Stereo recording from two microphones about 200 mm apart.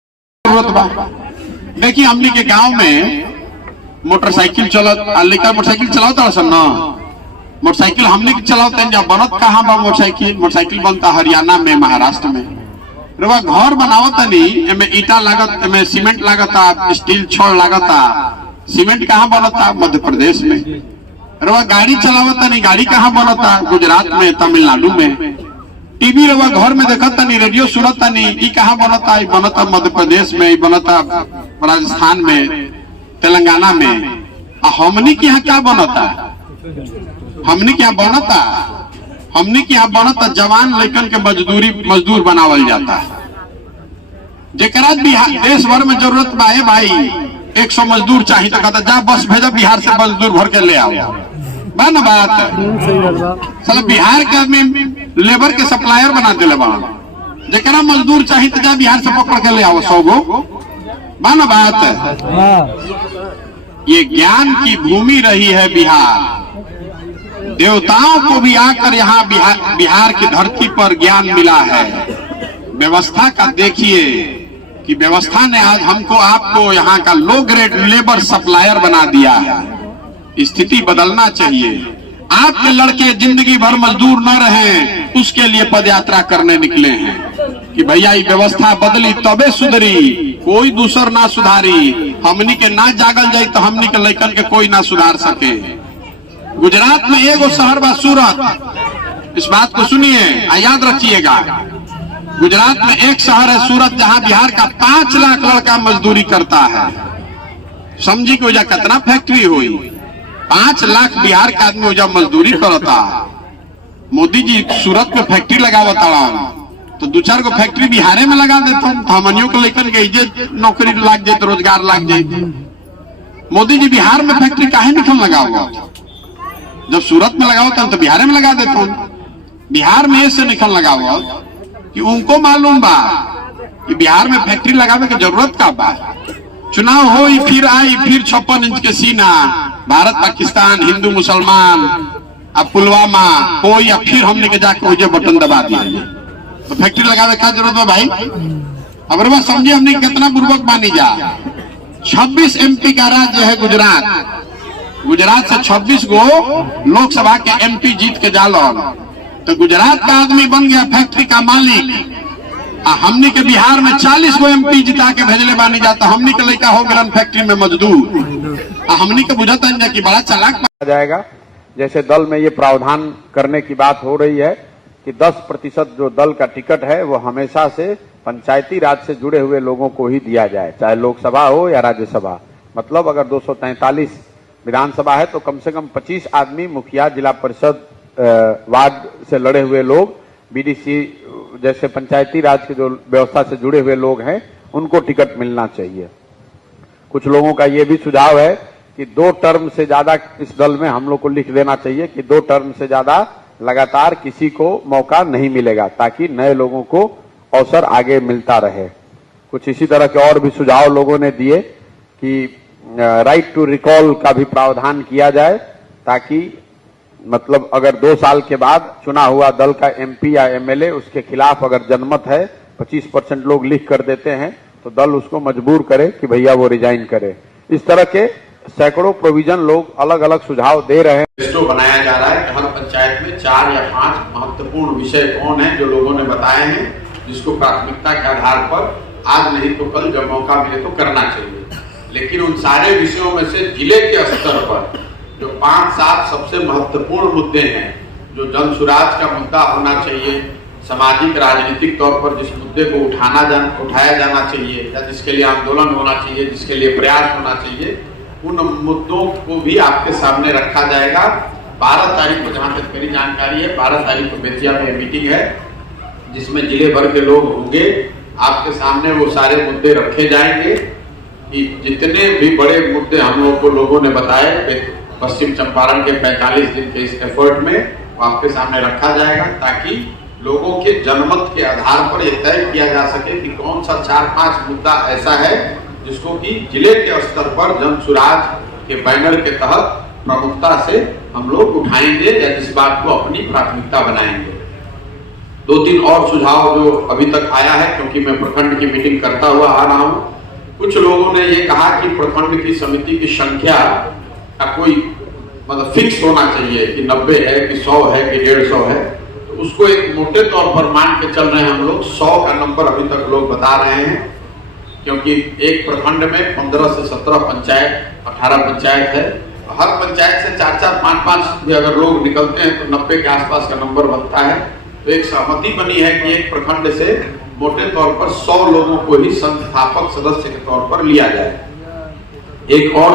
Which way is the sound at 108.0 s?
25° right (ahead or behind).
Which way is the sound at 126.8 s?
25° right (ahead or behind).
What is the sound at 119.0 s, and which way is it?
A man's voice, 25° right (ahead or behind).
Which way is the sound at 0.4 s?
25° right (ahead or behind).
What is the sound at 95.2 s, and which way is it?
A man's voice, 25° right (ahead or behind).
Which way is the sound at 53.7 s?
25° right (ahead or behind).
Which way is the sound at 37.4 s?
25° right (ahead or behind).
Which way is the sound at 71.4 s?
25° right (ahead or behind).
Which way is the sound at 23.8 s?
25° right (ahead or behind).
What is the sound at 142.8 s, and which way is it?
A man's voice, 25° right (ahead or behind).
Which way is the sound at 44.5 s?
25° right (ahead or behind).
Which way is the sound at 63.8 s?
25° right (ahead or behind).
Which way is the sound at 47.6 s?
25° right (ahead or behind).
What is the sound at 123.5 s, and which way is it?
A man's voice, 25° right (ahead or behind).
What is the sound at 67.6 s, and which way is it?
A man's voice, 25° right (ahead or behind).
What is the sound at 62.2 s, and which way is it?
Speech, 50° left (ahead or behind).